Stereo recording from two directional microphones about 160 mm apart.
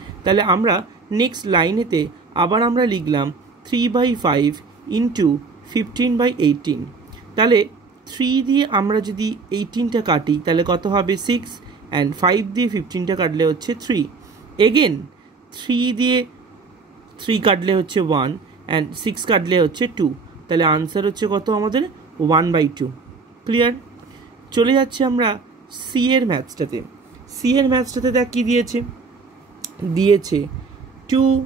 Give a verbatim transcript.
তাহলে আমরা নেক্সট লাইনেতে আবার আমরা লিখলাম three by five into fifteen by eighteen. তাহলে থ্রি দিয়ে আমরা যদি এইটিনটা কাটি তাহলে কত হবে সিক্স, অ্যান্ড ফাইভ দিয়ে ফিফটিনটা কাটলে হচ্ছে থ্রি। এগেন থ্রি দিয়ে থ্রি কাটলে হচ্ছে ওয়ান, অ্যান্ড সিক্স কাটলে হচ্ছে টু। তাহলে আনসার হচ্ছে কত আমাদের ওয়ান বাই টু। ক্লিয়ার? চলে যাচ্ছে আমরা সি এর ম্যাথসটাতে। সি এর ম্যাথসটাতে দেখ কী দিয়েছে, দিয়েছে টু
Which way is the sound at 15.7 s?
30° right (ahead or behind).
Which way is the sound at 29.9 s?
25° right (ahead or behind).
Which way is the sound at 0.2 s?
25° right (ahead or behind).